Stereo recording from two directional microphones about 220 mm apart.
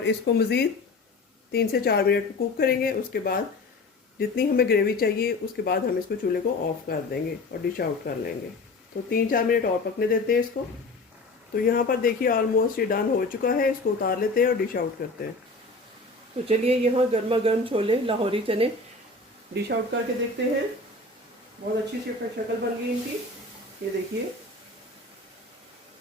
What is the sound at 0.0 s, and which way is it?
Speech, 50° left (ahead or behind).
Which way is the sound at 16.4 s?
25° right (ahead or behind).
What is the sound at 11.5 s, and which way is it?
Speech, 40° left (ahead or behind).